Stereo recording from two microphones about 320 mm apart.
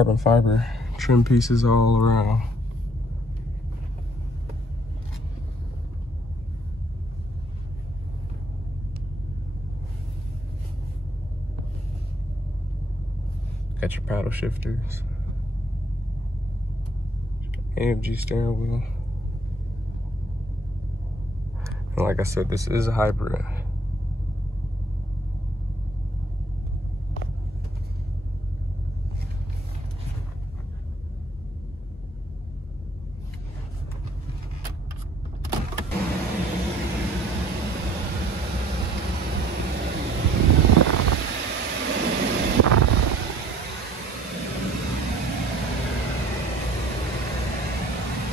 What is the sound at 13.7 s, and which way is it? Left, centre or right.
Speech, centre.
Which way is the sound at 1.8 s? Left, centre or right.
Left.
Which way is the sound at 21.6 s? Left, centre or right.
Centre.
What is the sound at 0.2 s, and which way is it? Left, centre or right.
Speech, centre.